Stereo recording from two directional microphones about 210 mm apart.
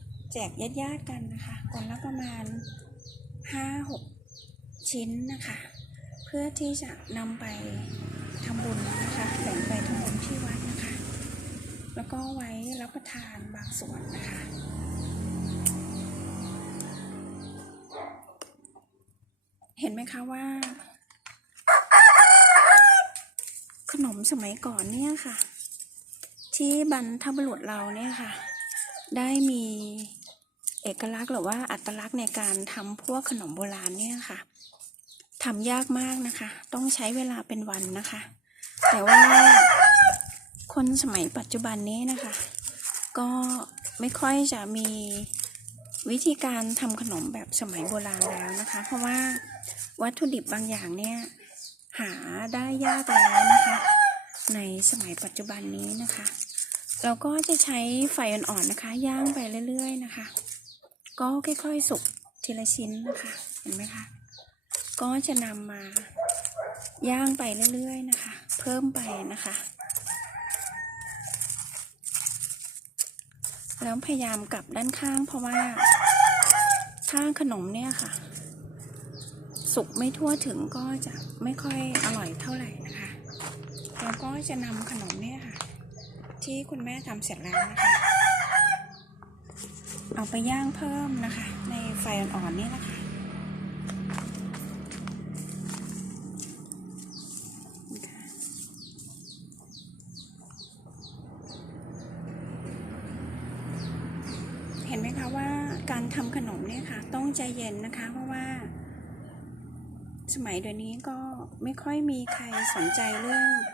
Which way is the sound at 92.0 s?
10° left (ahead or behind).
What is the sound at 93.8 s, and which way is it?
Music, centre (ahead or behind).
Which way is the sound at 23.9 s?
10° right (ahead or behind).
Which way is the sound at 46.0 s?
Centre (ahead or behind).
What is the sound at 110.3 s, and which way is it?
A woman's voice, 5° left (ahead or behind).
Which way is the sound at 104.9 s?
5° left (ahead or behind).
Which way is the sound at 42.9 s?
5° right (ahead or behind).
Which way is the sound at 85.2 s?
Centre (ahead or behind).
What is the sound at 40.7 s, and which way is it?
Speech, centre (ahead or behind).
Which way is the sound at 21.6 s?
40° right (ahead or behind).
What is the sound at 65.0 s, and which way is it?
Speech, 5° right (ahead or behind).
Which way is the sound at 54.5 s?
10° right (ahead or behind).